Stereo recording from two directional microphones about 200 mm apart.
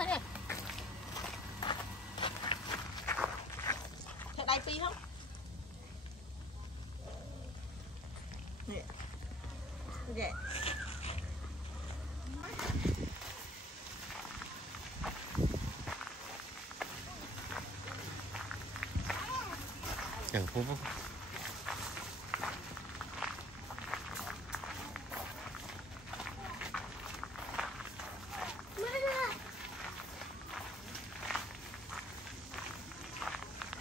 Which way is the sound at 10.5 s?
30° left (ahead or behind).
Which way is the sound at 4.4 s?
30° left (ahead or behind).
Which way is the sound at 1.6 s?
25° left (ahead or behind).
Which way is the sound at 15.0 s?
5° right (ahead or behind).